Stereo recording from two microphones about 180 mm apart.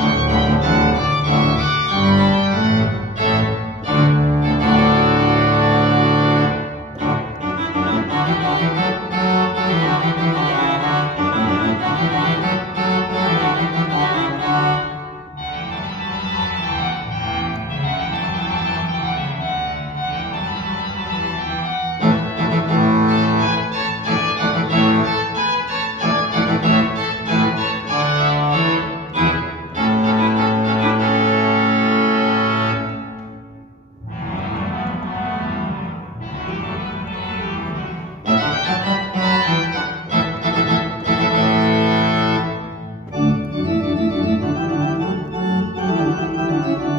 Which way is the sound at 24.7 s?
45° right (ahead or behind).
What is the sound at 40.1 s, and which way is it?
Organ, 45° right (ahead or behind).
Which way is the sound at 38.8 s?
45° right (ahead or behind).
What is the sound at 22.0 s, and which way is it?
Music, 45° right (ahead or behind).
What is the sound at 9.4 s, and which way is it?
Music, 45° right (ahead or behind).